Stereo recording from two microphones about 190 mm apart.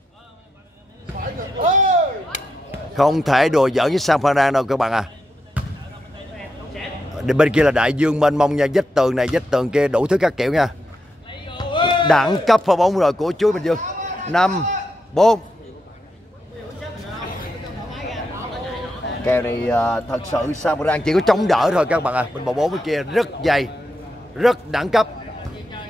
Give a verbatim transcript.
Không thể đùa giỡn với San Fernando đâu các bạn à. Bên kia là đại dương mênh mông nha, vách tường này, vách tường kia, đủ thứ các kiểu nha. Đẳng cấp pha bóng rồi của Chuối Bình Dương. Năm, bốn. Kèo này uh, thật sự San Fernando chỉ có chống đỡ thôi các bạn à. Bên bầu bốn bên kia rất dày, rất đẳng cấp.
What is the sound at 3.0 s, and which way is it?
A man's voice, centre (ahead or behind).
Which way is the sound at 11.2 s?
25° left (ahead or behind).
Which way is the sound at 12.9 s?
Centre (ahead or behind).